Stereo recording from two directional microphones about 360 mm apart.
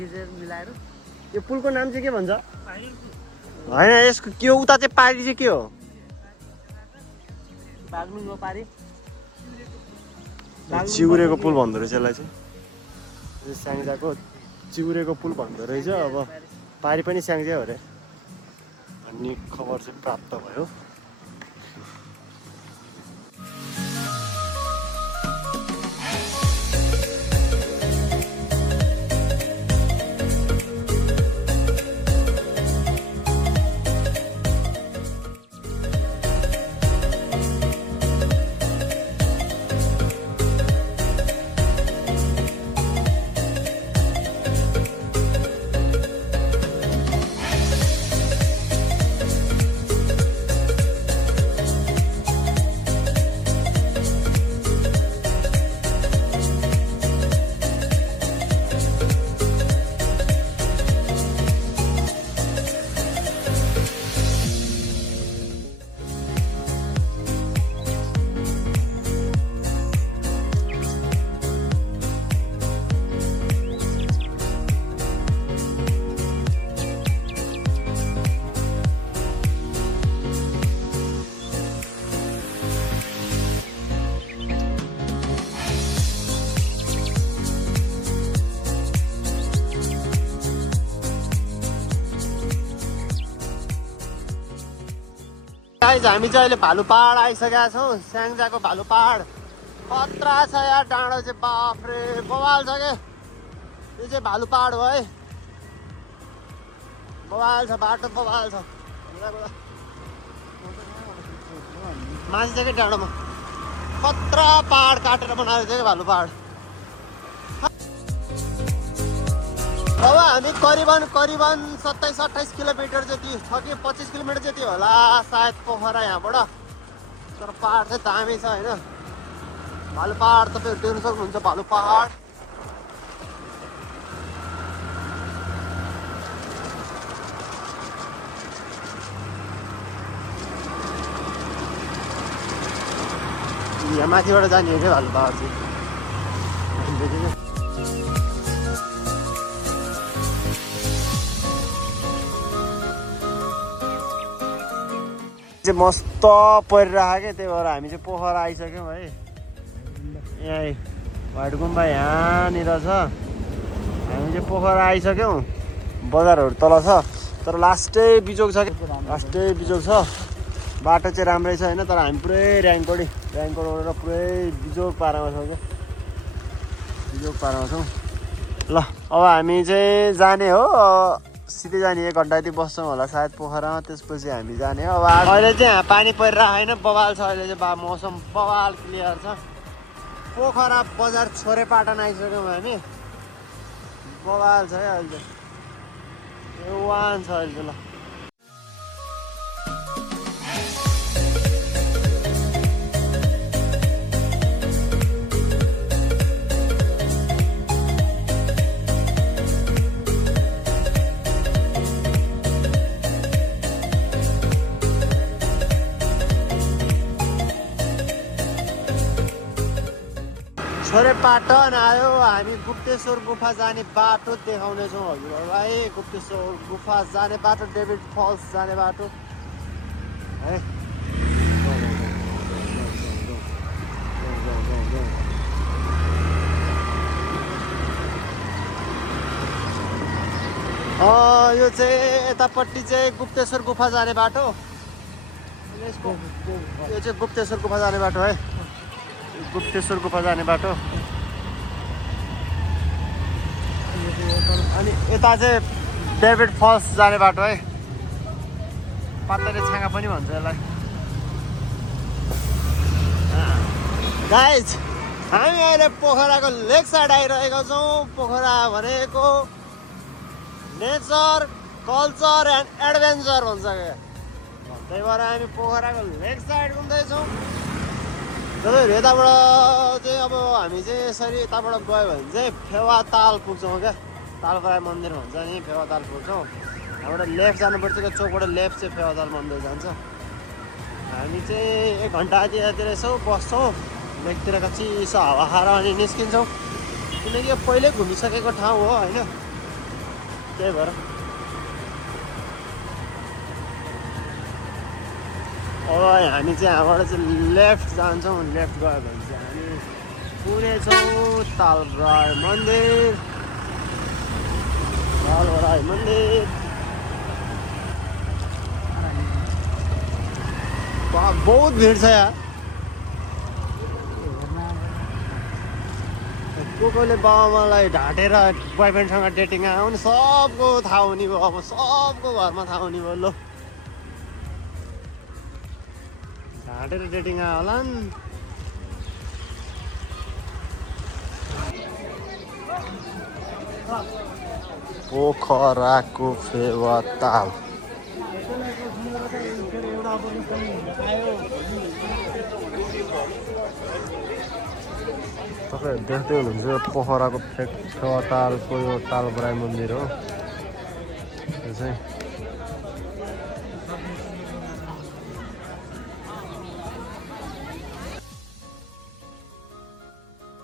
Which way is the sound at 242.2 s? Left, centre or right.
Left.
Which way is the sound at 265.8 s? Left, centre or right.
Left.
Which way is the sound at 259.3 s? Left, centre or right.
Centre.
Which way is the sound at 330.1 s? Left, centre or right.
Left.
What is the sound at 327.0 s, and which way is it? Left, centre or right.
Speech, left.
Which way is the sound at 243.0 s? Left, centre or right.
Centre.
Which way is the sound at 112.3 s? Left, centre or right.
Centre.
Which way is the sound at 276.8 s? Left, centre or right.
Left.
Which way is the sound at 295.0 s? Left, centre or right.
Centre.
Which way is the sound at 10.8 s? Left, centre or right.
Centre.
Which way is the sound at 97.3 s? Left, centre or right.
Left.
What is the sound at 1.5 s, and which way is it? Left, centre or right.
Speech, centre.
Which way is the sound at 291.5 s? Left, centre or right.
Left.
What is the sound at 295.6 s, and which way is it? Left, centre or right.
Speech, left.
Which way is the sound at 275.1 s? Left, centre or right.
Left.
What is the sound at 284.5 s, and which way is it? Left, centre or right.
Speech, left.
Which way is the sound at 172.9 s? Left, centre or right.
Centre.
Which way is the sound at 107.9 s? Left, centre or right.
Left.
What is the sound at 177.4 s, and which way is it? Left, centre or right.
A man's voice, centre.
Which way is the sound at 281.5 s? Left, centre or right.
Left.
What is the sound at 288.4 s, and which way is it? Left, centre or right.
Speech, left.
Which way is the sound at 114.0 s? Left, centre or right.
Left.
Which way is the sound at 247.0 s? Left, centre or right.
Centre.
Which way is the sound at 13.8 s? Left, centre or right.
Centre.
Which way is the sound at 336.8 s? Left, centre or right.
Left.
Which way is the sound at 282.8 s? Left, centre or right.
Left.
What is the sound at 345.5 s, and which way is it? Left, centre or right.
Speech, centre.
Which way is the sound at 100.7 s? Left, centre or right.
Centre.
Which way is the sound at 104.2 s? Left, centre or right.
Centre.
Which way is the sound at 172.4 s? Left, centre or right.
Left.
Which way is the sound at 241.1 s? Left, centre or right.
Left.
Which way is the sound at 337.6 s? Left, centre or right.
Left.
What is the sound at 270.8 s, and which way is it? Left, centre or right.
Speech, centre.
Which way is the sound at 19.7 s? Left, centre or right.
Centre.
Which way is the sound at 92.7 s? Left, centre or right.
Centre.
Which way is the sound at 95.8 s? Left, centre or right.
Centre.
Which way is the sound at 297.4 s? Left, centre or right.
Centre.